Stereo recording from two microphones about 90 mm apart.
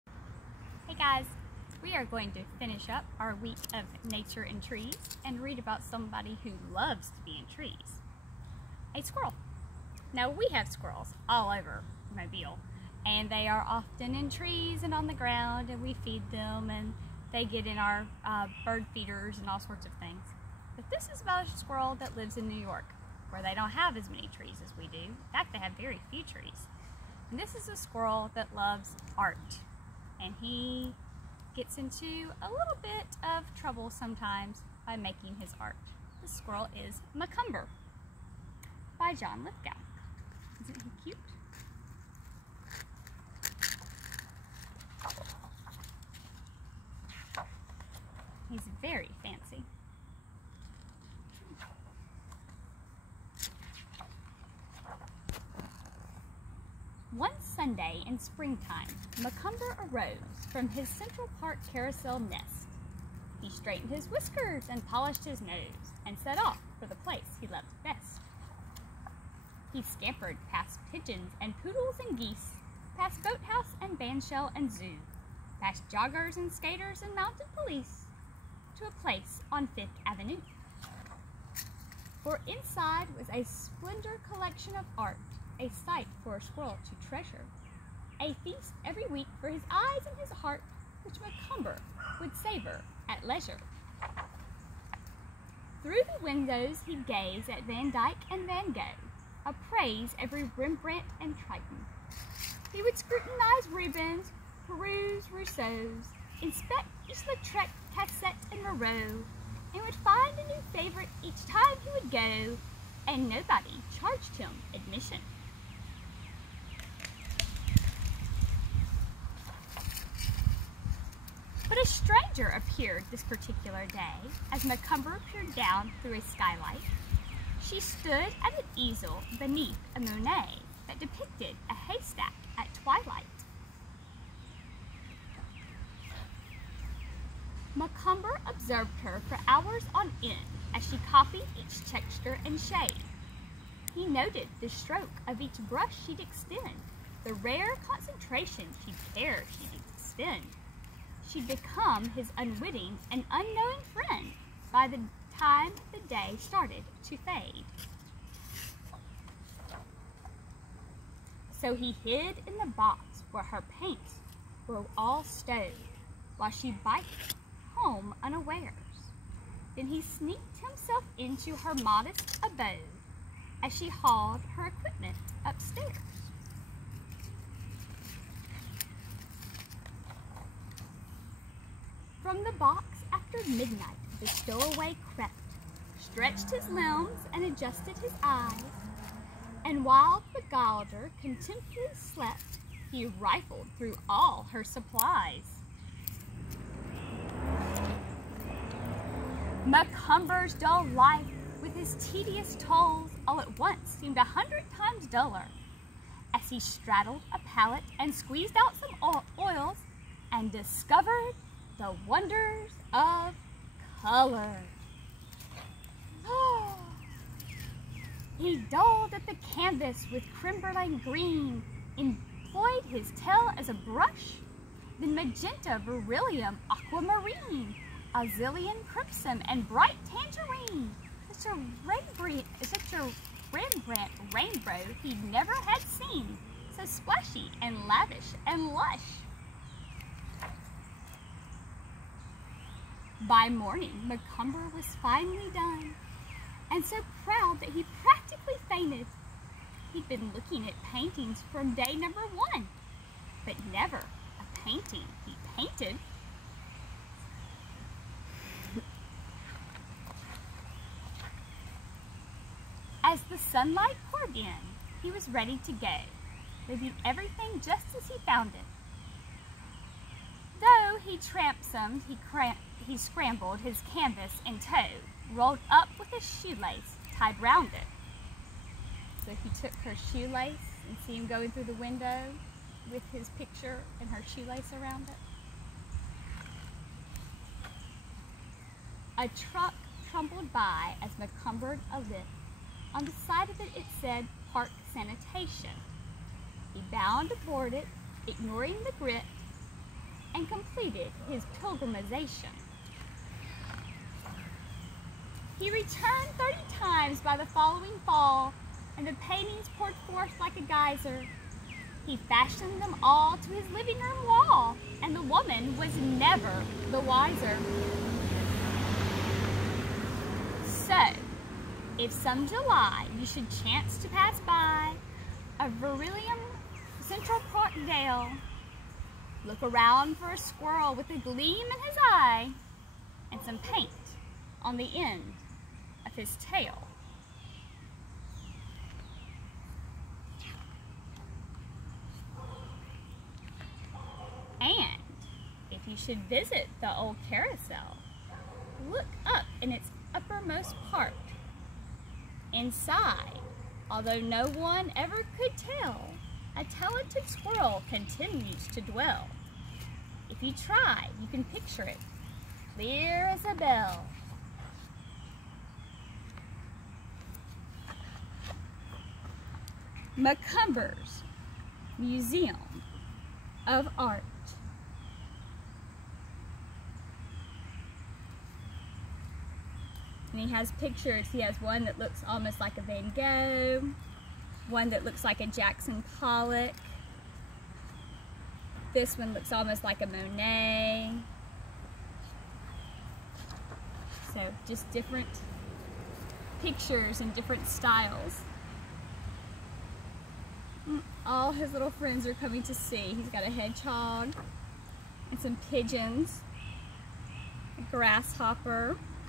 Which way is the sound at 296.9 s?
25° right (ahead or behind).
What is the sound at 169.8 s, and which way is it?
A woman's voice, 20° right (ahead or behind).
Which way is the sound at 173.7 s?
20° right (ahead or behind).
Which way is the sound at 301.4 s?
25° right (ahead or behind).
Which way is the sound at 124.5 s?
30° right (ahead or behind).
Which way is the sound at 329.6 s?
25° right (ahead or behind).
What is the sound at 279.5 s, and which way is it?
Speech, 20° right (ahead or behind).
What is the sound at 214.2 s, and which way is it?
A woman's voice, 25° right (ahead or behind).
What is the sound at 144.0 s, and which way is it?
Speech, 20° right (ahead or behind).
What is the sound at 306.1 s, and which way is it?
Speech, 25° right (ahead or behind).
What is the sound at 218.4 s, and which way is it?
A woman's voice, 30° right (ahead or behind).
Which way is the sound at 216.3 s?
30° right (ahead or behind).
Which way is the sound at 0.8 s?
25° right (ahead or behind).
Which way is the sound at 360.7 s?
35° right (ahead or behind).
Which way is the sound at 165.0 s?
25° right (ahead or behind).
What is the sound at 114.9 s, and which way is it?
Speech, 25° right (ahead or behind).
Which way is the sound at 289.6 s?
25° right (ahead or behind).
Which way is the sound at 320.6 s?
25° right (ahead or behind).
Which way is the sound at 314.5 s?
30° right (ahead or behind).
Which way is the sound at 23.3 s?
25° right (ahead or behind).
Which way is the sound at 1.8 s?
25° right (ahead or behind).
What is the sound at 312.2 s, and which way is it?
A woman's voice, 25° right (ahead or behind).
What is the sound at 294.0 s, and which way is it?
A woman's voice, 20° right (ahead or behind).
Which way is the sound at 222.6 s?
30° right (ahead or behind).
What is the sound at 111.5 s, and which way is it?
Speech, 20° right (ahead or behind).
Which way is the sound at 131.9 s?
20° right (ahead or behind).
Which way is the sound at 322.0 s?
25° right (ahead or behind).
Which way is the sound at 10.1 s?
25° right (ahead or behind).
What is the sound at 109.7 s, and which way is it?
Speech, 20° right (ahead or behind).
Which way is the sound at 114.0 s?
20° right (ahead or behind).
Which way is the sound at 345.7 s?
30° right (ahead or behind).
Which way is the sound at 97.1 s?
20° right (ahead or behind).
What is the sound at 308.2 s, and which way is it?
A woman's voice, 20° right (ahead or behind).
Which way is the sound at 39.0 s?
25° right (ahead or behind).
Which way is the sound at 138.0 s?
25° right (ahead or behind).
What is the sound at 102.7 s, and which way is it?
Speech, 25° right (ahead or behind).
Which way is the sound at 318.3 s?
15° left (ahead or behind).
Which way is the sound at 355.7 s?
30° right (ahead or behind).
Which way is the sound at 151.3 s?
25° right (ahead or behind).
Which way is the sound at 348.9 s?
30° right (ahead or behind).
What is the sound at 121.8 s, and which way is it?
Speech, 25° right (ahead or behind).